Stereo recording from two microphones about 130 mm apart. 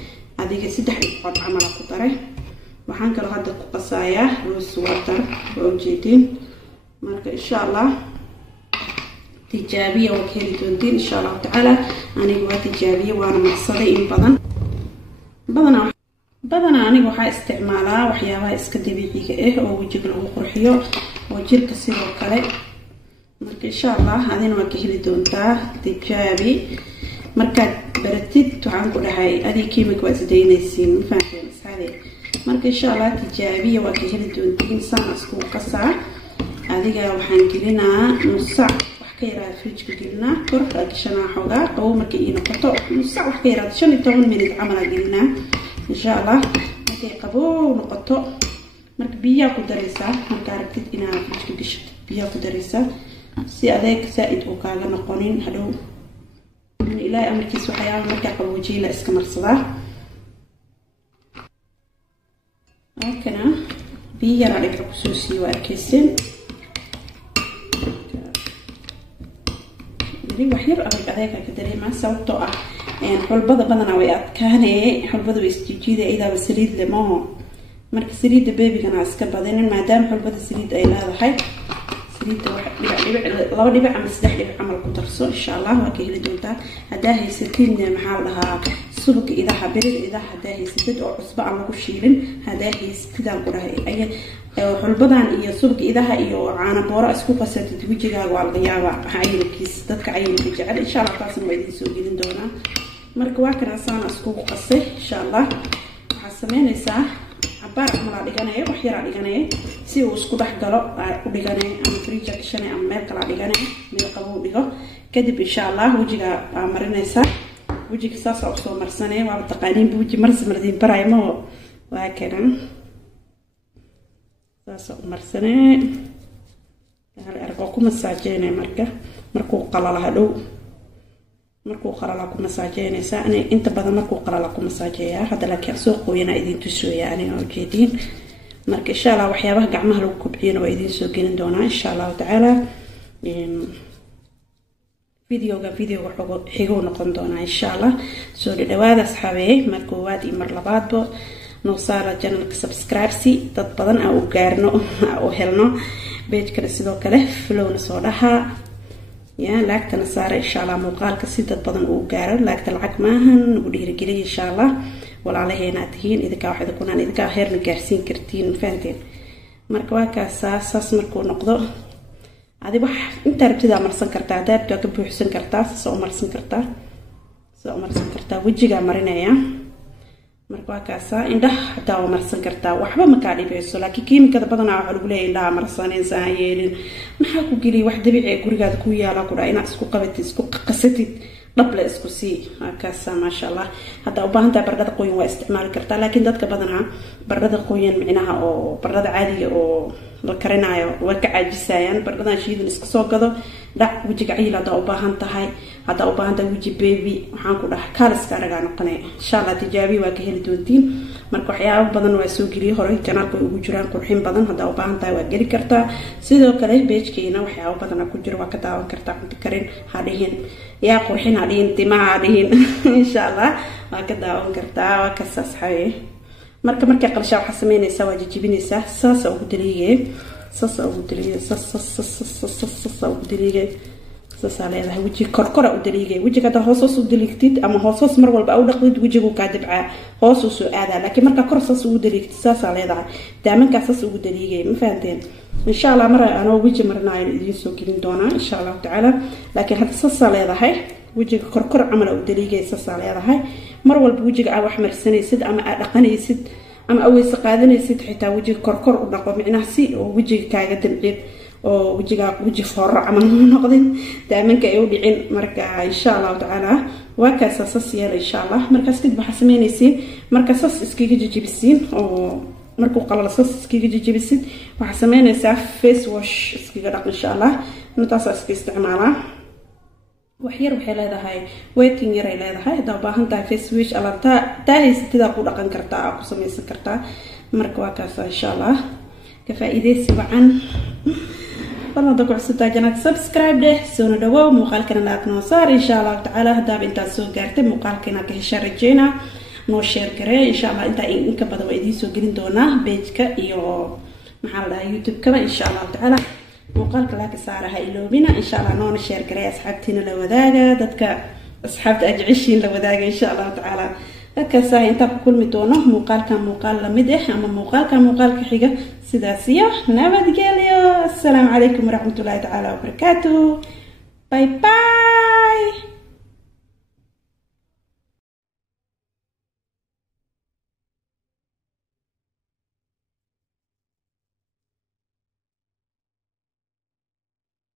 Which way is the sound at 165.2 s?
10° left (ahead or behind).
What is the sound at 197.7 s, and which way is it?
A woman's voice, 10° left (ahead or behind).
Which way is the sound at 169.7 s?
Centre (ahead or behind).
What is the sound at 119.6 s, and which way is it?
A man's voice, 10° left (ahead or behind).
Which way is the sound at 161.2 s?
5° left (ahead or behind).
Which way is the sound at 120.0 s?
Centre (ahead or behind).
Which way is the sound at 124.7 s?
5° left (ahead or behind).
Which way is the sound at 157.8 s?
10° left (ahead or behind).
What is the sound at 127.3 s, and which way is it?
Speech, centre (ahead or behind).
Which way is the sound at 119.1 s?
30° left (ahead or behind).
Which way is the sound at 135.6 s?
Centre (ahead or behind).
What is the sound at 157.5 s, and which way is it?
A woman's voice, 10° left (ahead or behind).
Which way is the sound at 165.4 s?
Centre (ahead or behind).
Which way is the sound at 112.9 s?
25° left (ahead or behind).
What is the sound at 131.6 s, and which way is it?
Speech, 5° left (ahead or behind).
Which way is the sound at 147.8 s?
Centre (ahead or behind).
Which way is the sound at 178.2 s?
Centre (ahead or behind).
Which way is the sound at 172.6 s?
Centre (ahead or behind).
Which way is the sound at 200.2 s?
Centre (ahead or behind).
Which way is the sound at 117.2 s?
25° left (ahead or behind).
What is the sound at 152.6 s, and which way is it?
A woman's voice, 10° left (ahead or behind).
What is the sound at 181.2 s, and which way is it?
A woman's voice, 5° left (ahead or behind).